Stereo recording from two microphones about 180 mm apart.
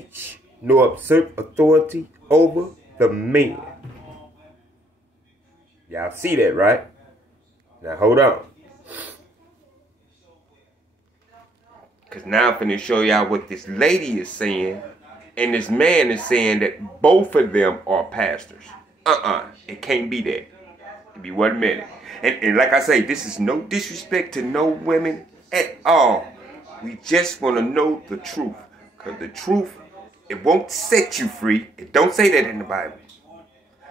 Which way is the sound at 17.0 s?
10° left (ahead or behind).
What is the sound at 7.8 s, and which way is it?
Speech, 15° right (ahead or behind).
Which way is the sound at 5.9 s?
15° right (ahead or behind).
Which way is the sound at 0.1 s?
10° right (ahead or behind).